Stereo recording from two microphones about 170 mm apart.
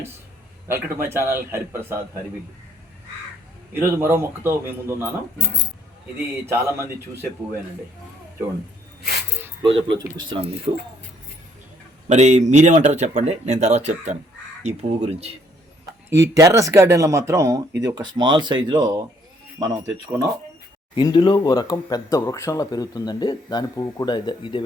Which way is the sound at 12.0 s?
40° right (ahead or behind).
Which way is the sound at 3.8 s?
15° right (ahead or behind).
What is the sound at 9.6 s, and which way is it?
Speech, 30° right (ahead or behind).